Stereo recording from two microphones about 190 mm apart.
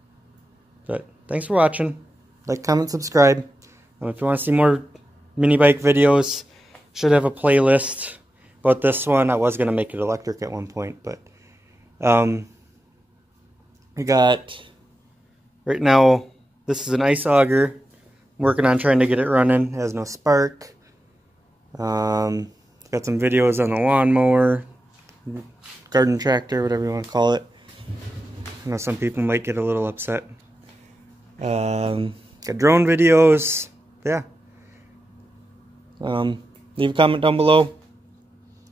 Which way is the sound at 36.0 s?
25° right (ahead or behind).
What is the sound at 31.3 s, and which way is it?
Speech, 35° right (ahead or behind).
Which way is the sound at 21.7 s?
20° right (ahead or behind).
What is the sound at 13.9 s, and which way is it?
Speech, 20° right (ahead or behind).